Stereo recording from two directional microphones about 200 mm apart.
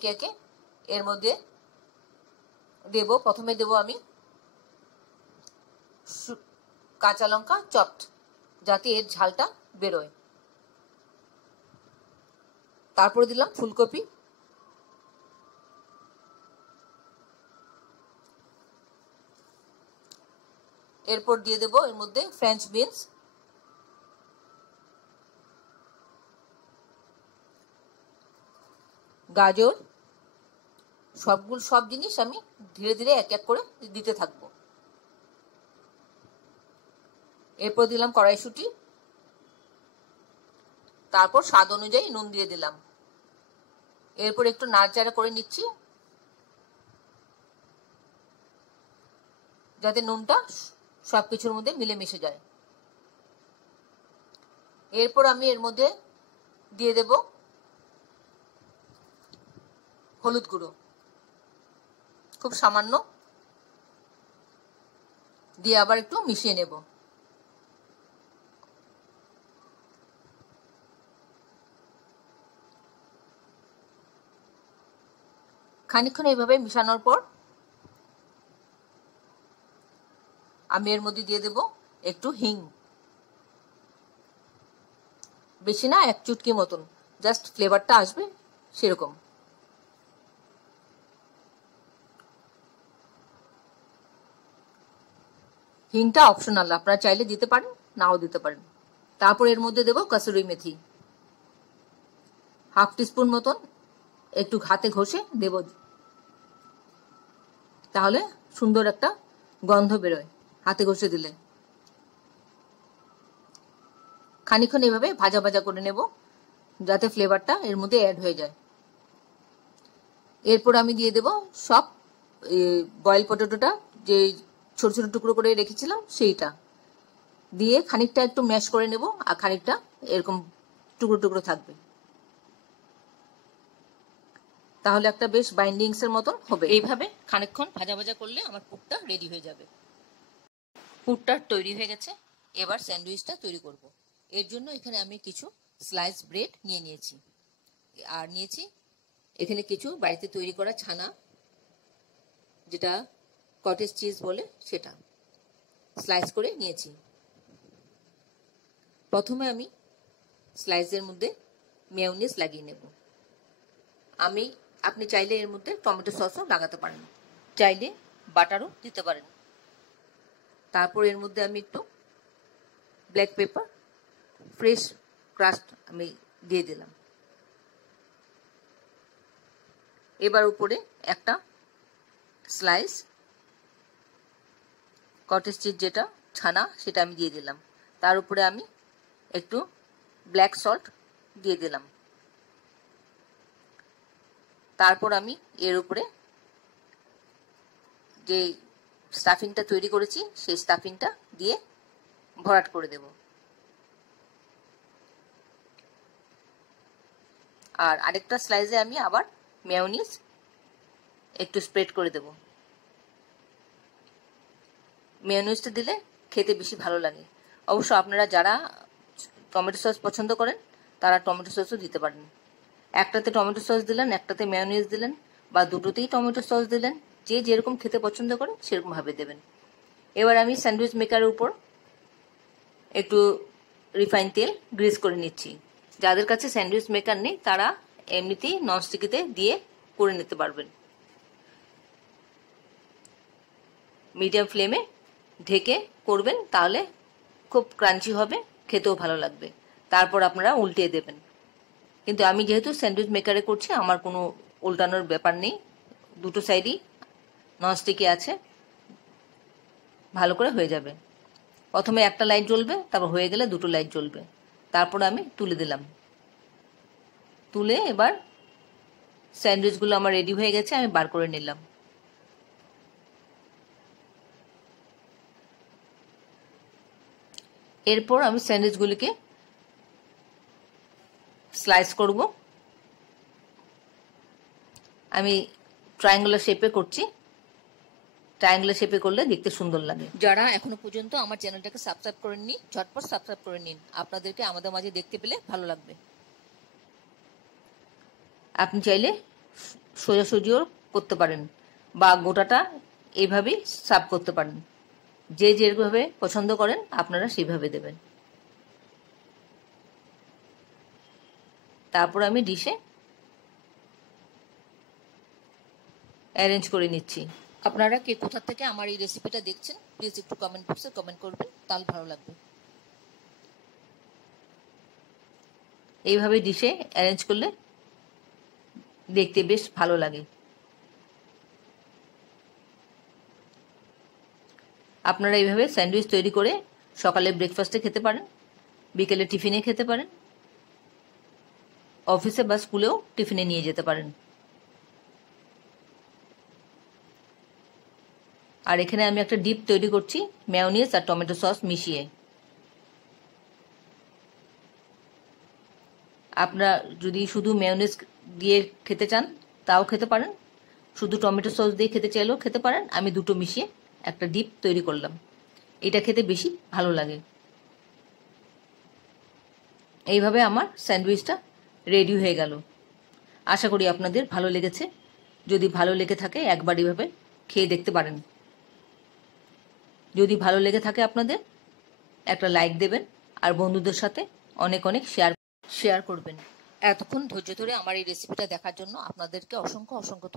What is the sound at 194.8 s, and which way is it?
A woman's voice, 30° right (ahead or behind).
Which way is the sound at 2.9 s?
45° right (ahead or behind).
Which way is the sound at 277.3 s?
20° right (ahead or behind).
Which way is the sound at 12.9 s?
45° right (ahead or behind).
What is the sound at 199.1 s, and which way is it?
Speech, 30° right (ahead or behind).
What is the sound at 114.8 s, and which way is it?
A woman's voice, 15° right (ahead or behind).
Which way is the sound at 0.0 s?
45° right (ahead or behind).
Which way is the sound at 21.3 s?
35° right (ahead or behind).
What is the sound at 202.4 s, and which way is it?
Speech, 30° right (ahead or behind).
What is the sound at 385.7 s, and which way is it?
Speech, 40° right (ahead or behind).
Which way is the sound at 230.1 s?
30° right (ahead or behind).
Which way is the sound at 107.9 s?
15° right (ahead or behind).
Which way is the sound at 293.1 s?
50° right (ahead or behind).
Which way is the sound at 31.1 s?
45° right (ahead or behind).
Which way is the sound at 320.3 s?
15° right (ahead or behind).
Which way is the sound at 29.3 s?
50° right (ahead or behind).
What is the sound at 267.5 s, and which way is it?
Speech, 20° right (ahead or behind).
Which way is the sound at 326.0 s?
20° right (ahead or behind).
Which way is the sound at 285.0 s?
20° right (ahead or behind).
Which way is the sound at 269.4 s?
20° right (ahead or behind).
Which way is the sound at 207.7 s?
30° right (ahead or behind).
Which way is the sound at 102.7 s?
15° right (ahead or behind).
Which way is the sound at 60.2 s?
20° right (ahead or behind).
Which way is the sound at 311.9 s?
20° right (ahead or behind).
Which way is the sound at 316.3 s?
20° right (ahead or behind).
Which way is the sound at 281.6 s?
20° right (ahead or behind).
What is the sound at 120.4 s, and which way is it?
Speech, 20° right (ahead or behind).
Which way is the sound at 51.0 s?
45° right (ahead or behind).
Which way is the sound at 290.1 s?
50° right (ahead or behind).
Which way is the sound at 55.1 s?
30° right (ahead or behind).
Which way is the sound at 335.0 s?
20° right (ahead or behind).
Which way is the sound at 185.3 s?
30° right (ahead or behind).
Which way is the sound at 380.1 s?
25° right (ahead or behind).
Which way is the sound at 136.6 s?
30° right (ahead or behind).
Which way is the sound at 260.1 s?
20° right (ahead or behind).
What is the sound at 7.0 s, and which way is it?
A woman's voice, 45° right (ahead or behind).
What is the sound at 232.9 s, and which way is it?
A woman's voice, 30° right (ahead or behind).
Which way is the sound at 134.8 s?
20° right (ahead or behind).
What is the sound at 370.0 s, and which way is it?
Speech, 25° right (ahead or behind).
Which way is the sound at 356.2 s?
25° right (ahead or behind).